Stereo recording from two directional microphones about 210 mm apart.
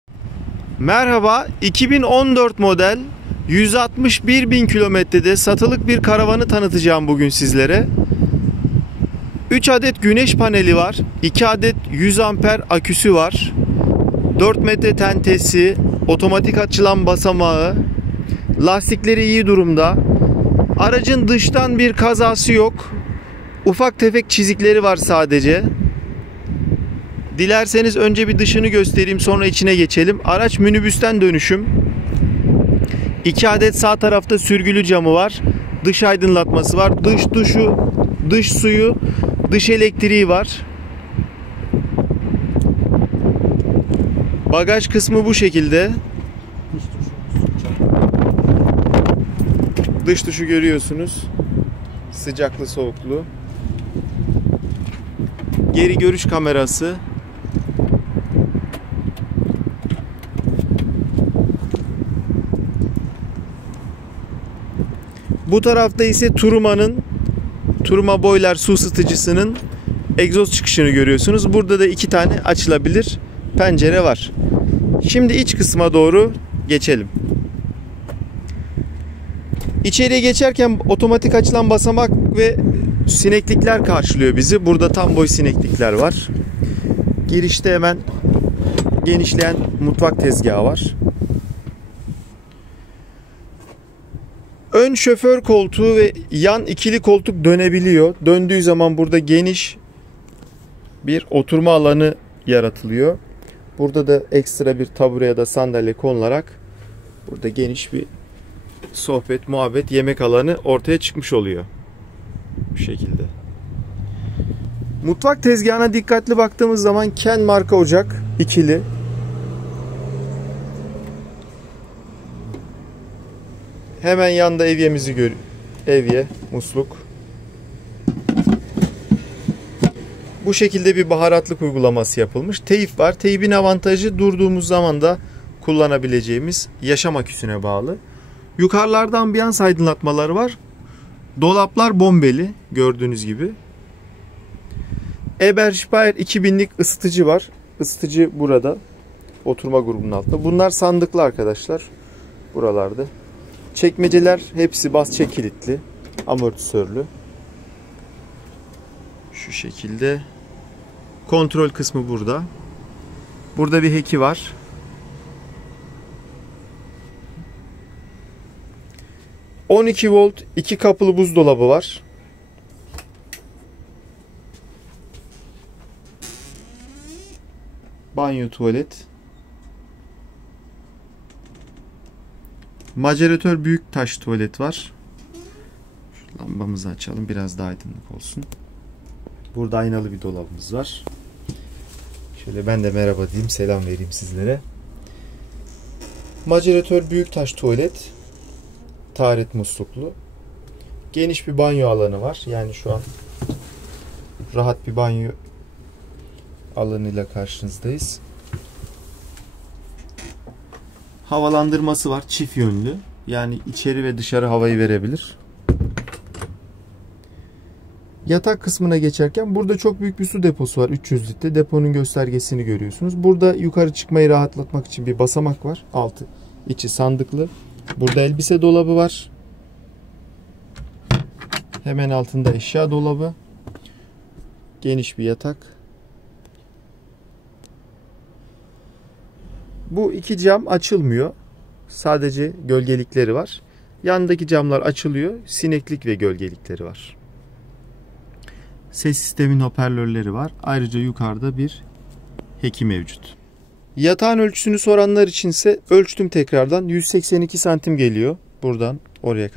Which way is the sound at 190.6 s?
25° right (ahead or behind).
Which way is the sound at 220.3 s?
70° right (ahead or behind).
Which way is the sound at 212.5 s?
20° right (ahead or behind).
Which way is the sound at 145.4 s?
5° right (ahead or behind).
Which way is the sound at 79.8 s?
Centre (ahead or behind).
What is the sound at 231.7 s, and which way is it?
Speech, 30° right (ahead or behind).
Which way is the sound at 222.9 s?
85° right.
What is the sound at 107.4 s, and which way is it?
Speech, 20° right (ahead or behind).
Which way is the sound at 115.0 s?
15° right (ahead or behind).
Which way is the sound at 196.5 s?
30° right (ahead or behind).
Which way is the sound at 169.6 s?
5° right (ahead or behind).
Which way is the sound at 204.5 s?
40° right (ahead or behind).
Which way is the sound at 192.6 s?
45° right (ahead or behind).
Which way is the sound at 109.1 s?
Centre (ahead or behind).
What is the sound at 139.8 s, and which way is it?
Speech, 5° right (ahead or behind).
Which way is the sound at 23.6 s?
Centre (ahead or behind).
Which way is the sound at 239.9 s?
10° right (ahead or behind).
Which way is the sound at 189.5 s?
15° right (ahead or behind).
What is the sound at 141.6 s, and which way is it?
Speech, 5° right (ahead or behind).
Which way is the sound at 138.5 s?
Centre (ahead or behind).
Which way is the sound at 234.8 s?
25° right (ahead or behind).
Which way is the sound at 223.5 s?
70° right (ahead or behind).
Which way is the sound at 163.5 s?
10° right (ahead or behind).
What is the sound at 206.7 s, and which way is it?
Speech, 30° right (ahead or behind).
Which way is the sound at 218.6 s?
20° right (ahead or behind).